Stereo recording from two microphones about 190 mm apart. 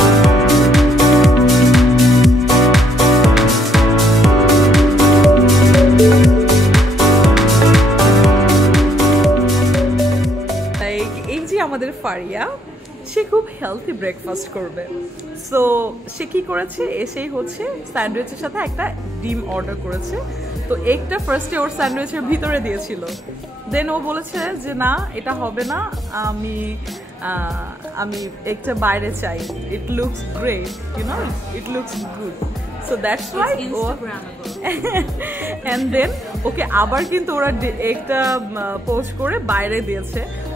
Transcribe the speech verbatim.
আমাদের ফারিয়া সে খুব healthy breakfast করবে, সো সে কি করেছে, এসেই হচ্ছে স্যান্ডউইচের সাথে একটা ডিম অর্ডার করেছে। তো এগটা ফার্স্টে ওর স্যান্ডউইচের ভিতরে দিয়েছিল, দেন ও বলেছে যে না এটা হবে না, আমি আমি এগটা বাইরে চাই, it looks great, you know, it looks good, so that's why O and then ওকে আবার কিন্তু ওরা এগটা পোস্ট করে বাইরে দিয়েছে।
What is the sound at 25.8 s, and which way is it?
A woman's voice, 15° right (ahead or behind).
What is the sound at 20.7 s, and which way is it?
A woman's voice, 10° right (ahead or behind).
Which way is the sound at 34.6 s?
10° right (ahead or behind).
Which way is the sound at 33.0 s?
5° right (ahead or behind).